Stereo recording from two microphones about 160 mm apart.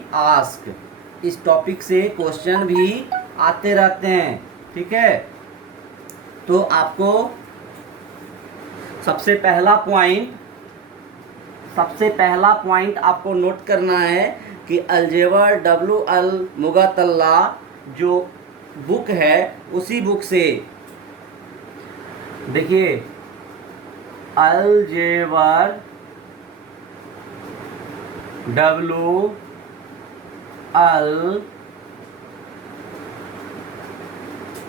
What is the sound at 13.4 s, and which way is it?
Speech, 75° right (ahead or behind).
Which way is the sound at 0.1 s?
65° right (ahead or behind).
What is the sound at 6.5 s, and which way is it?
Speech, 70° right (ahead or behind).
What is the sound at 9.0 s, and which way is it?
Speech, 55° right (ahead or behind).